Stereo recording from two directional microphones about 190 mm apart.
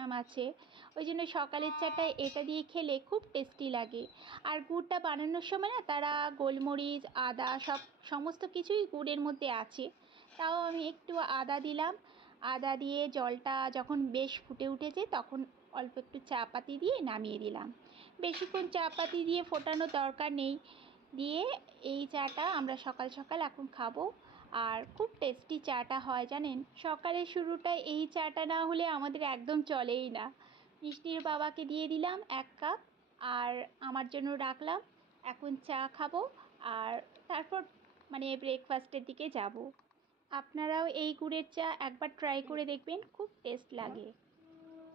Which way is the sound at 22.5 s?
25° right (ahead or behind).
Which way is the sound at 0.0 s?
25° right (ahead or behind).